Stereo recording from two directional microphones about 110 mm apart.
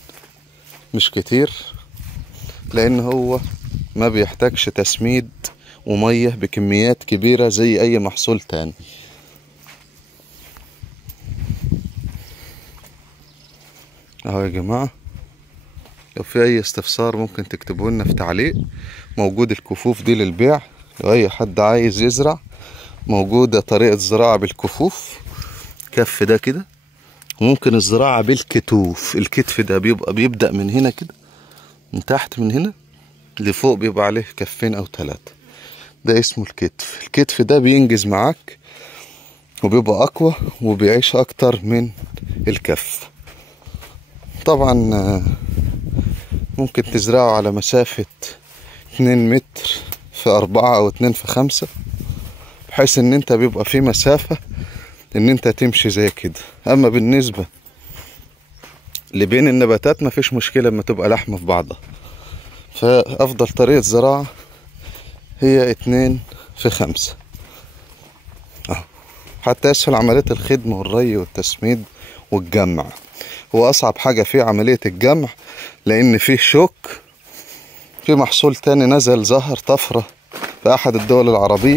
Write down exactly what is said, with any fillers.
مش كتير، لان هو ما بيحتاجش تسميد ومية بكميات كبيرة زي اي محصول تاني. اهو يا جماعة، لو في اي استفسار ممكن تكتبوا لنا في تعليق. موجود الكفوف دي للبيع، لو اي حد عايز يزرع موجودة طريقة زراعة بالكفوف، كف ده كده، وممكن الزراعة بالكتوف. الكتف ده بيبقى بيبدأ من هنا كده، من تحت من هنا لفوق، بيبقى عليه كفين او ثلاثة، ده اسمه الكتف. الكتف ده بينجز معاك وبيبقى اقوى وبيعيش اكتر من الكف. طبعا ممكن تزرعه على مسافة اتنين متر في اربعة او اتنين في خمسة، بحيث ان انت بيبقى في مسافة ان انت تمشي زي كده. اما بالنسبة لبين النباتات مفيش مشكلة اما تبقى لحمة في بعضها. فافضل طريقة زراعة هي اتنين في خمسة اهو، حتى يسهل عملية الخدمة والري والتسميد والجمع. هو اصعب حاجة فيه عملية الجمع، لان فيه شوك. في محصول تاني نزل ظهر طفرة في احد الدول العربية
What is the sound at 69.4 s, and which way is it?
Speech, 20° left (ahead or behind).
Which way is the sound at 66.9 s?
30° left (ahead or behind).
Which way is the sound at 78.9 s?
15° left (ahead or behind).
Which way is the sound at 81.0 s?
35° left (ahead or behind).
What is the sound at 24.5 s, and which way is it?
Speech, 35° left (ahead or behind).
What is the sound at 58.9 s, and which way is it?
Speech, 30° left (ahead or behind).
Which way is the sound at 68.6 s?
15° left (ahead or behind).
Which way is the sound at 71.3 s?
30° left (ahead or behind).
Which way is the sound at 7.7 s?
25° left (ahead or behind).